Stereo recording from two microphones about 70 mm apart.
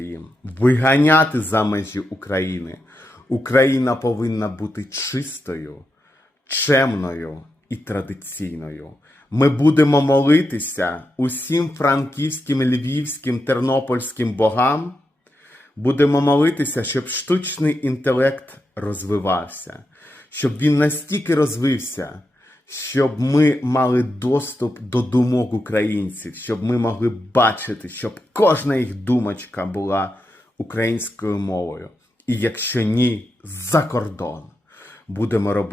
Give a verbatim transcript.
виганяти за межі України. Україна повинна бути чистою, чемною і традиційною. Ми будемо молитися усім франківським, львівським, тернопільським богам. Будемо молитися, щоб штучний інтелект розвивався, щоб він настільки розвився, щоб ми мали доступ до думок українців, щоб ми могли бачити, щоб кожна їх думочка була українською мовою. І якщо ні, за кордон. Будемо робити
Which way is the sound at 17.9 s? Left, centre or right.
Left.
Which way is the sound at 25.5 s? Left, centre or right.
Left.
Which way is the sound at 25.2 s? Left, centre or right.
Left.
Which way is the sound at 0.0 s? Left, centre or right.
Left.